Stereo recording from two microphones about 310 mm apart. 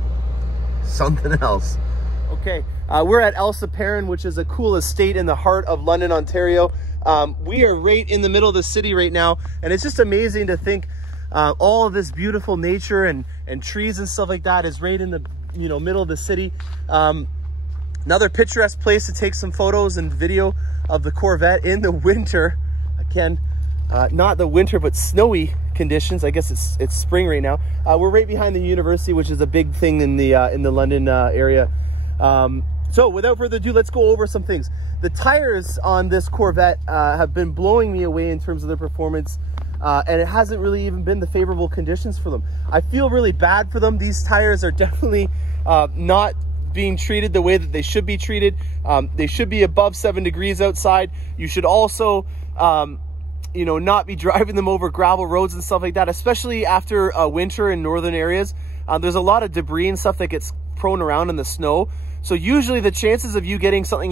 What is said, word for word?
something else. Okay, uh, we're at Ailsa Perrin, which is a cool estate in the heart of London, Ontario. Um, we are right in the middle of the city right now, and it's just amazing to think uh, all of this beautiful nature and, and trees and stuff like that is right in the you know middle of the city. Um, another picturesque place to take some photos and video of the Corvette in the winter. Again, uh, not the winter, but snowy conditions. I guess it's it's spring right now. Uh, we're right behind the university, which is a big thing in the uh, in the London uh, area. Um, so without further ado, let's go over some things. The tires on this Corvette uh, have been blowing me away in terms of their performance, uh, and it hasn't really even been the favorable conditions for them. I feel really bad for them. These tires are definitely uh, not being treated the way that they should be treated. Um, they should be above seven degrees outside. You should also um, you know, not be driving them over gravel roads and stuff like that, especially after uh, winter in northern areas. Uh, there's a lot of debris and stuff that gets prone around in the snow. So usually the chances of you getting something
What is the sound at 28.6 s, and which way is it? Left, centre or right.
Speech, right.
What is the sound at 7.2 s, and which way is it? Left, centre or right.
Speech, centre.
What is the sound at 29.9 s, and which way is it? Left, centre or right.
Speech, centre.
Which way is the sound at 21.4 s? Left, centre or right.
Centre.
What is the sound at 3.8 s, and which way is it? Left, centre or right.
Speech, centre.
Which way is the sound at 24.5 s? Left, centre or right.
Centre.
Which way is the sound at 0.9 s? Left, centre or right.
Centre.